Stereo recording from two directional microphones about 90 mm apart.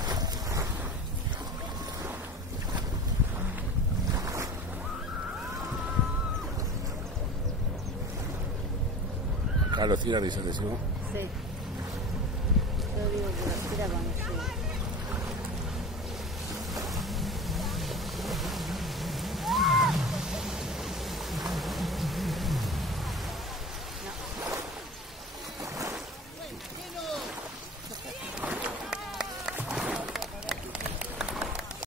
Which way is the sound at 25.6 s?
30° right (ahead or behind).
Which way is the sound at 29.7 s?
10° right (ahead or behind).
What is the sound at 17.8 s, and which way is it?
Cat, centre (ahead or behind).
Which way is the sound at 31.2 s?
10° right (ahead or behind).